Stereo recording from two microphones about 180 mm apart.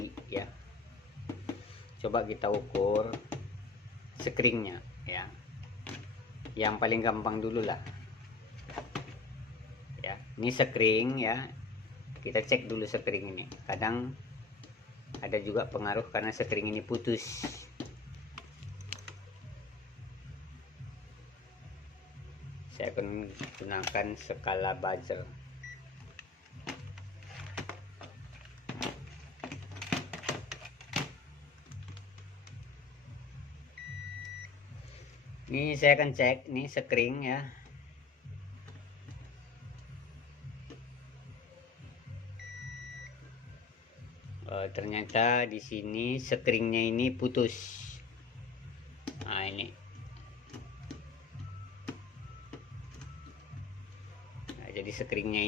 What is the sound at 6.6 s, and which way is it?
Speech, 25° left (ahead or behind).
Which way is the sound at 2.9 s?
10° left (ahead or behind).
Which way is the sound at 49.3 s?
35° left (ahead or behind).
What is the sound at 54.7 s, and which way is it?
Speech, 45° left (ahead or behind).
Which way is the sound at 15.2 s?
15° left (ahead or behind).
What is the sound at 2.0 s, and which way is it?
Speech, 30° left (ahead or behind).